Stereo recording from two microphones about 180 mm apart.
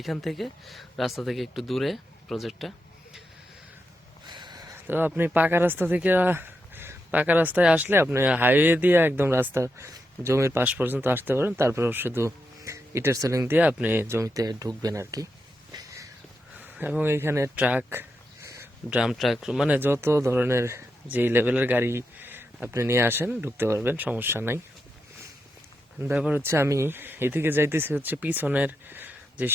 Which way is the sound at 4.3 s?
25° right (ahead or behind).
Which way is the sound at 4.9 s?
10° right (ahead or behind).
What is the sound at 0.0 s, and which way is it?
Speech, centre (ahead or behind).